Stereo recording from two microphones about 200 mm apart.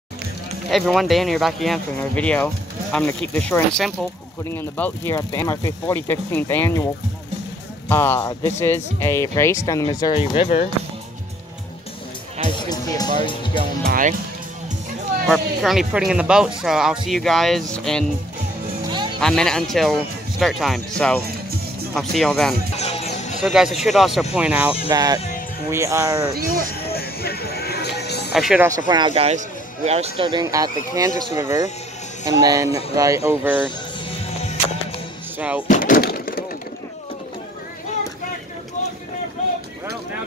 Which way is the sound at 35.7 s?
45° left (ahead or behind).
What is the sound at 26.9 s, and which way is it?
Music, 50° left (ahead or behind).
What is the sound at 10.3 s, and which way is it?
Speech, 30° left (ahead or behind).